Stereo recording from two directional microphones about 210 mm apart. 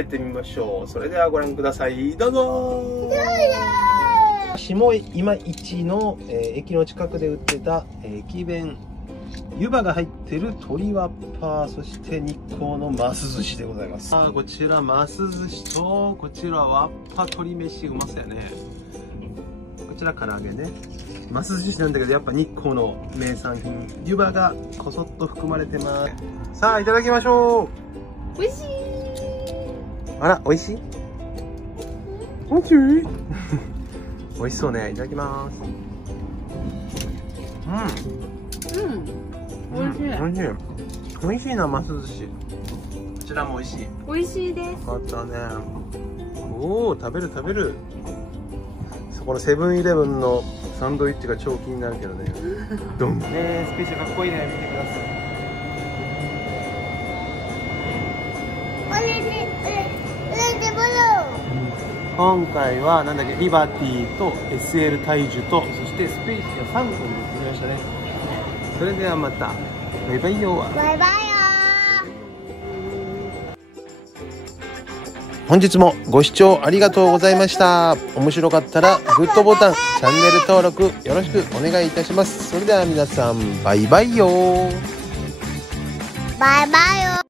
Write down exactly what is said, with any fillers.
やってみましょう。それではご覧ください。どうぞ。下今市の、えー、駅の近くで売ってた、えー、駅弁湯葉が入ってる鶏わっぱ、そして日光のます寿司でございます。さあこちらます寿司と、こちらわっぱ鶏飯、うまそうやね。こちら唐揚げね。ます寿司なんだけど、やっぱ日光の名産品湯葉がこそっと含まれてます。さあいただきましょう。おいしい。あら、おいしい。おいしい。美味しそうね。いただきます。うん。うん。美味しい。美味しい。美味しいな、ます寿司。こちらも美味しい。美味しいです。よかったね。おお、食べる食べる。そこのセブンイレブンのサンドイッチが超気になるけどね。ドン。ねえ、スペースかっこいいね。見てください。今回はなんだっけ、リバティと エスエル 大樹と、そしてスペースがさんこに出てきましたね。それではまた。バイバイよ。バイバイよ。本日もご視聴ありがとうございました。面白かったらグッドボタン、チャンネル登録よろしくお願いいたします。それでは皆さん、バイバイよ。バイバイよ。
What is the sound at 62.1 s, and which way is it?
Speech, 20° right (ahead or behind).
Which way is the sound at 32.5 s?
10° left (ahead or behind).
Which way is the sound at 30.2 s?
15° left (ahead or behind).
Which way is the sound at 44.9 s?
10° left (ahead or behind).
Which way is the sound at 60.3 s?
15° right (ahead or behind).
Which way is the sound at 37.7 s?
10° left (ahead or behind).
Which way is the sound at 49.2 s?
20° left (ahead or behind).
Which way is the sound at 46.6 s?
20° left (ahead or behind).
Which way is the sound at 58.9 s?
10° right (ahead or behind).